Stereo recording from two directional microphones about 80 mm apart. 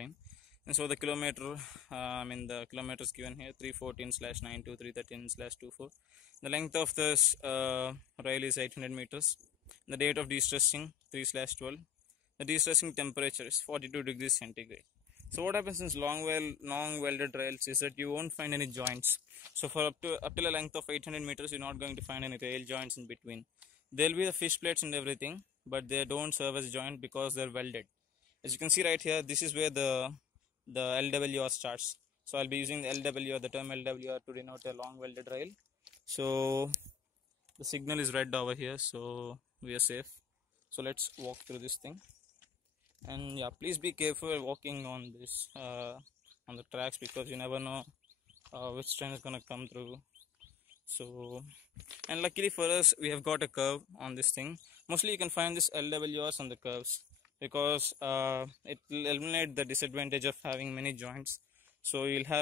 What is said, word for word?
And so the kilometer, uh, I mean the kilometers given here, three fourteen slash nine two, three thirteen slash twenty-four. The length of this uh, rail is eight hundred meters. The date of de-stressing, three slash twelve. The de-stressing temperature is forty-two degrees centigrade. So what happens in long well, long welded rails is that you won't find any joints. So for up to up till a length of eight hundred meters, you're not going to find any rail joints in between. There'll be the fish plates and everything, but they don't serve as joint because they're welded. As you can see right here, this is where the the L W R starts. So I'll be using the L W R, the term L W R, to denote a long welded rail. So the signal is red over here, so we are safe. So let's walk through this thing. And yeah, please be careful walking on this uh, on the tracks, because you never know uh, which train is gonna come through. So, and luckily for us, we have got a curve on this thing. Mostly you can find this L W Rs on the curves, because uh, it will eliminate the disadvantage of having many joints. So you'll have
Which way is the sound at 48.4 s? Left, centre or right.
Right.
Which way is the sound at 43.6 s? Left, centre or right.
Right.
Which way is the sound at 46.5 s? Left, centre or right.
Centre.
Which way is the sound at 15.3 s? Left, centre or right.
Right.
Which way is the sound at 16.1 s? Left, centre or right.
Right.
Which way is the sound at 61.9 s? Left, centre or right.
Right.